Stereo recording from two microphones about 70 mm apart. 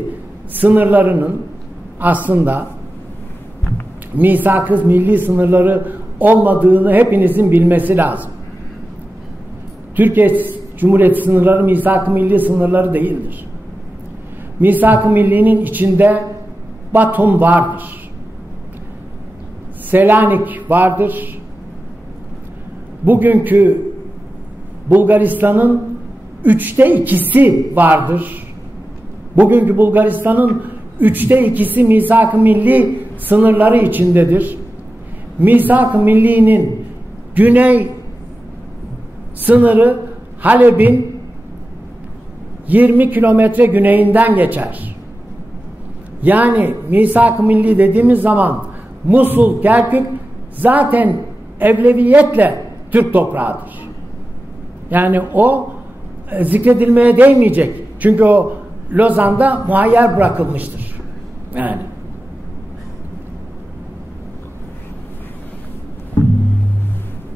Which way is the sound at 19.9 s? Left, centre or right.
Right.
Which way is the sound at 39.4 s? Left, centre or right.
Right.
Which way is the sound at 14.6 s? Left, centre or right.
Right.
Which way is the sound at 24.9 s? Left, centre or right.
Right.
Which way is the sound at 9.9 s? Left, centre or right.
Right.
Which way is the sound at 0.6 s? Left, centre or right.
Right.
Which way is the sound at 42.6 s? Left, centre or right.
Right.